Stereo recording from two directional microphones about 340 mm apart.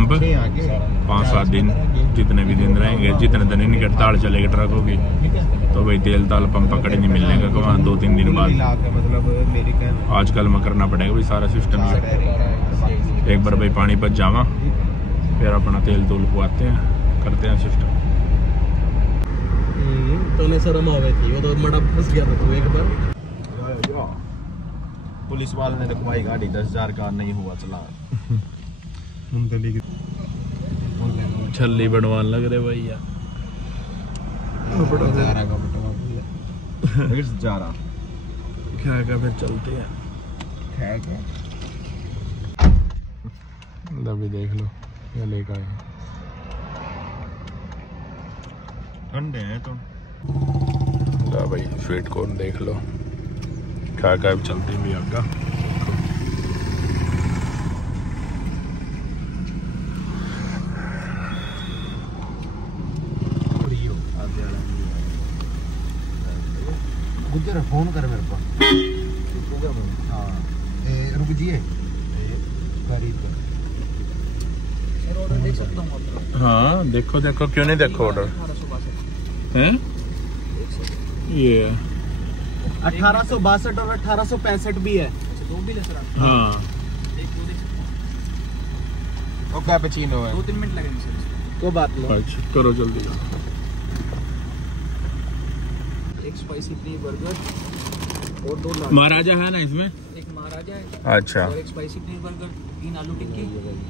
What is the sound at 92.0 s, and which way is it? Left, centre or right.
Speech, left.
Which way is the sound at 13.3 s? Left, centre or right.
Centre.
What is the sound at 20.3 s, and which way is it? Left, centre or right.
Speech, right.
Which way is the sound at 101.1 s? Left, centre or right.
Centre.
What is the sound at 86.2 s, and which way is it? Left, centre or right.
Speech, left.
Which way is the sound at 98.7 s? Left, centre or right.
Centre.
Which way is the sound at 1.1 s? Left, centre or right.
Centre.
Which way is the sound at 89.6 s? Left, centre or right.
Centre.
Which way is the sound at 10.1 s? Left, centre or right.
Centre.